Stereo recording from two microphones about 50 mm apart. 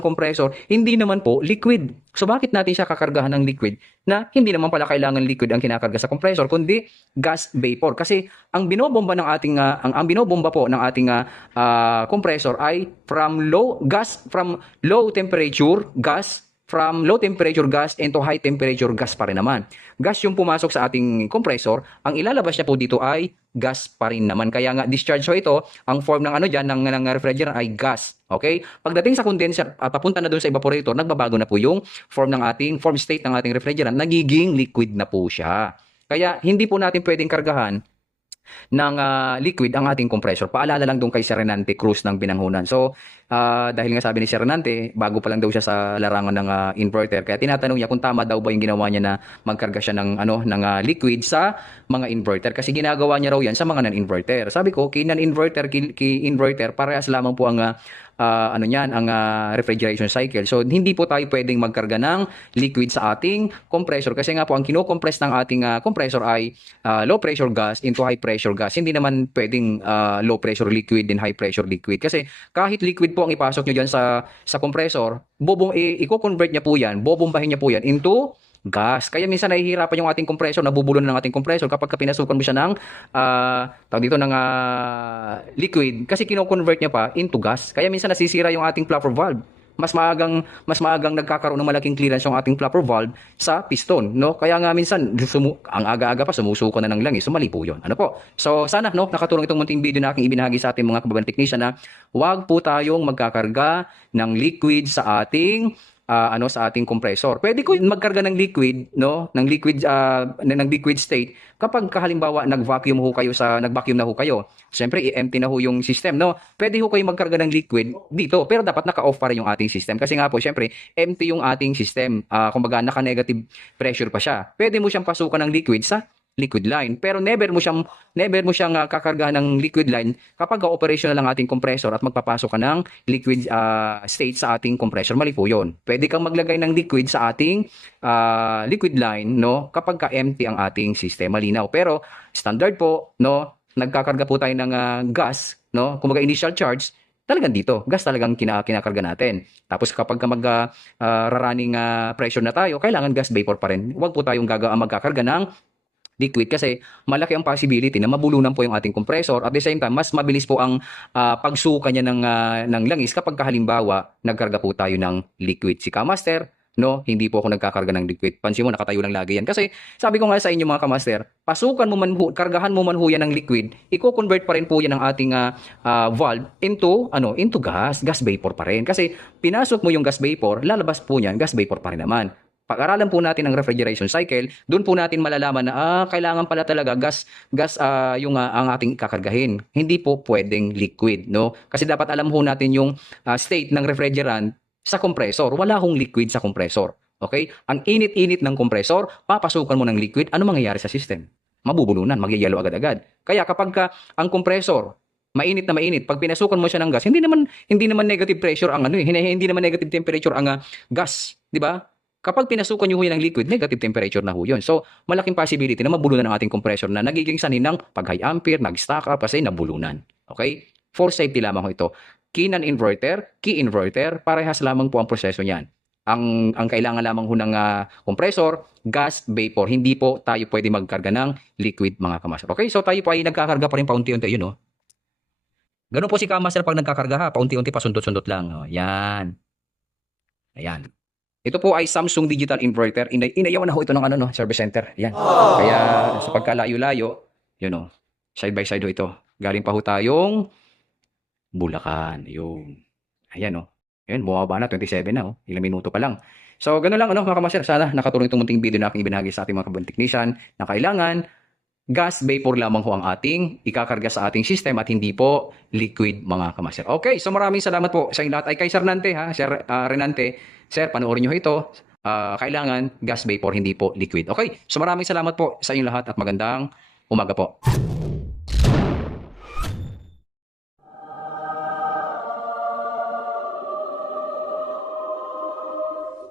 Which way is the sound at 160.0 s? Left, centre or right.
Left.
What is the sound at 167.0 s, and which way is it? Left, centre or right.
Speech, left.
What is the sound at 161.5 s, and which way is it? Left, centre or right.
Speech, left.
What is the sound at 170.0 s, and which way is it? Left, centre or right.
Speech, left.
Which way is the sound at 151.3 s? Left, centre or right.
Left.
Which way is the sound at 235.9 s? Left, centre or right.
Centre.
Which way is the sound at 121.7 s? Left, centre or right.
Left.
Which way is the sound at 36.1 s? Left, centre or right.
Left.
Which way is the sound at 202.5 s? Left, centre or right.
Left.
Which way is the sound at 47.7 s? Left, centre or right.
Left.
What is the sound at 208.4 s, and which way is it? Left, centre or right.
A man's voice, centre.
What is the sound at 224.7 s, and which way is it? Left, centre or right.
Speech, left.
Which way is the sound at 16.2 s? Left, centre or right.
Left.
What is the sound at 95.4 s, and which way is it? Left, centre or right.
Speech, left.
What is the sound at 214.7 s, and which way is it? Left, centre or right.
Speech, centre.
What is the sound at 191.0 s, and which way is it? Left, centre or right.
A man's voice, centre.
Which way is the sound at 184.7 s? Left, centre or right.
Centre.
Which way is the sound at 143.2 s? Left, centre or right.
Left.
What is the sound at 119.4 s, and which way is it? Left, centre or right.
Speech, left.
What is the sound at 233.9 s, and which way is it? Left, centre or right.
A man's voice, centre.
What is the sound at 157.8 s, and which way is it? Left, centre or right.
Speech, left.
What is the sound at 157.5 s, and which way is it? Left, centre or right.
Speech, left.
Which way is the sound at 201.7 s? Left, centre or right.
Left.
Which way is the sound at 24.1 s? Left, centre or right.
Centre.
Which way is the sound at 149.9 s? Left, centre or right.
Left.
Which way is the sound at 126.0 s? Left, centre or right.
Left.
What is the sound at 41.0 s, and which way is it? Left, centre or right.
Speech, left.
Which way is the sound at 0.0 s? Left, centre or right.
Left.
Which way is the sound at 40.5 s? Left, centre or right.
Left.